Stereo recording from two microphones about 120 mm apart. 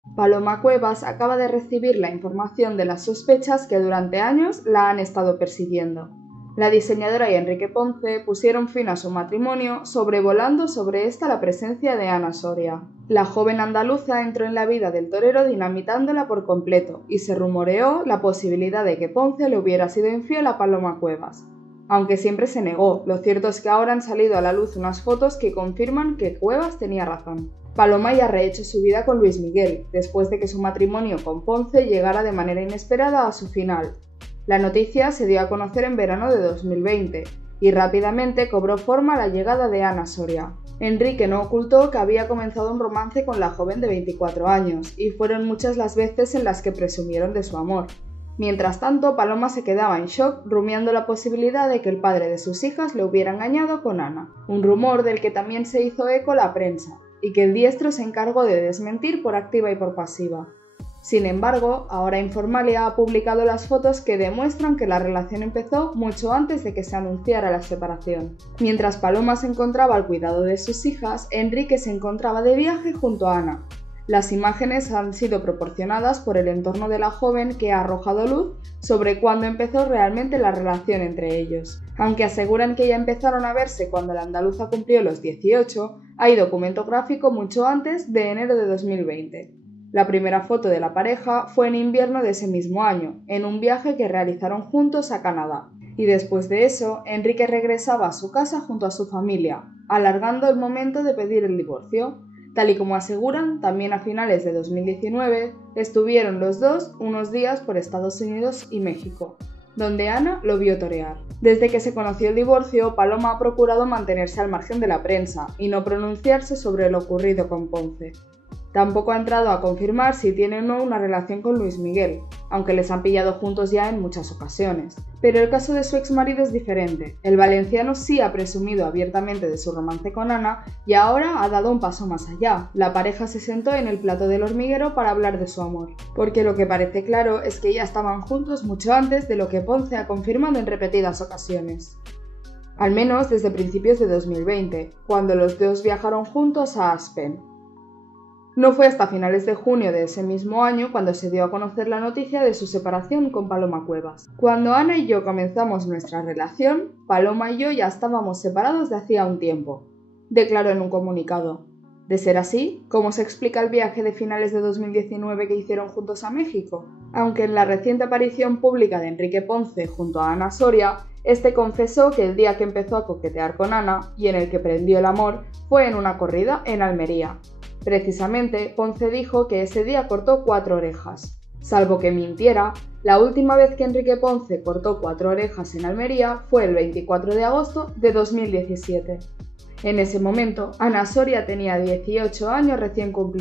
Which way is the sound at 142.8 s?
25° left (ahead or behind).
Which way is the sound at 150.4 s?
25° left (ahead or behind).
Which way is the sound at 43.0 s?
25° left (ahead or behind).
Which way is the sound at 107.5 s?
20° left (ahead or behind).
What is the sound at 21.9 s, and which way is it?
Speech, 25° left (ahead or behind).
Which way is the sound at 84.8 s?
25° left (ahead or behind).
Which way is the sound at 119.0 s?
25° left (ahead or behind).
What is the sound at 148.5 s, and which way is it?
A woman's voice, 25° left (ahead or behind).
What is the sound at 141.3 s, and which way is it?
Speech, centre (ahead or behind).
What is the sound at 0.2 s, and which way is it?
Speech, 20° left (ahead or behind).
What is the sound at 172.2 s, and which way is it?
Speech, 25° left (ahead or behind).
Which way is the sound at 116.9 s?
Centre (ahead or behind).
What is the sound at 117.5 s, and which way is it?
Speech, 20° left (ahead or behind).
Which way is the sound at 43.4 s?
20° left (ahead or behind).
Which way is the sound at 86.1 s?
20° left (ahead or behind).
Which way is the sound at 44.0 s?
Centre (ahead or behind).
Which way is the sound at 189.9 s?
25° left (ahead or behind).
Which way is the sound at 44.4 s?
25° left (ahead or behind).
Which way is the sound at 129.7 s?
5° left (ahead or behind).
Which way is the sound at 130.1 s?
25° left (ahead or behind).